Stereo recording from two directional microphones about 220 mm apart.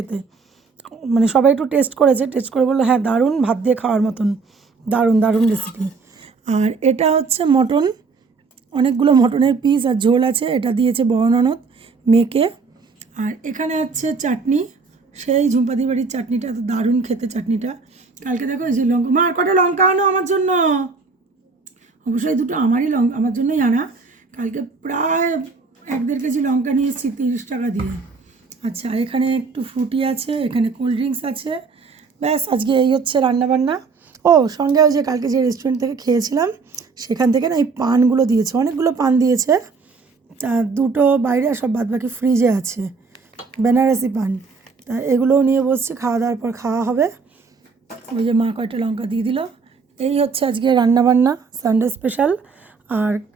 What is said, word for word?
খেতে, মানে সবাই একটু টেস্ট করেছে, টেস্ট করে বললো হ্যাঁ দারুণ, ভাত দিয়ে খাওয়ার মতন, দারুণ দারুণ রেসিপি। আর এটা হচ্ছে মটন, অনেকগুলো মটনের পিস আর ঝোল আছে, এটা দিয়েছে বড় ননদ মেয়েকে। আর এখানে আছে চাটনি, সেই ঝুম্পাদির বাড়ির চাটনিটা, তো দারুণ খেতে চাটনিটা। কালকে দেখো এই যে লঙ্কা, মা আর কটা লঙ্কা আনো আমার জন্য, অবশ্যই দুটো আমারই লঙ্কা, আমার জন্যই আনা। কালকে প্রায় এক দেড় কেজি লঙ্কা নিয়ে এসেছি তিরিশ টাকা দিয়ে। আচ্ছা, এখানে একটু ফ্রুটি আছে, এখানে কোল্ড ড্রিঙ্কস আছে, ব্যাস আজকে এই হচ্ছে রান্নাবান্না। ও সঙ্গে ওই যে কালকে যে রেস্টুরেন্ট থেকে খেয়েছিলাম সেখান থেকে না এই পানগুলো দিয়েছে, অনেকগুলো পান দিয়েছে, তা দুটো বাইরে আর সব বাদ বাকি ফ্রিজে আছে, বেনারসি পান। তা এগুলোও নিয়ে বসছি, খাওয়া দাওয়ার পর খাওয়া হবে। ওই যে মা কয়টা লঙ্কা দিয়ে দিল। এই হচ্ছে আজকে রান্নাবান্না, সানডে স্পেশাল। আর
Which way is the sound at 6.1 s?
30° right (ahead or behind).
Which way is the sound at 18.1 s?
35° right (ahead or behind).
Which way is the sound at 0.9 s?
Centre (ahead or behind).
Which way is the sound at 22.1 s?
35° right (ahead or behind).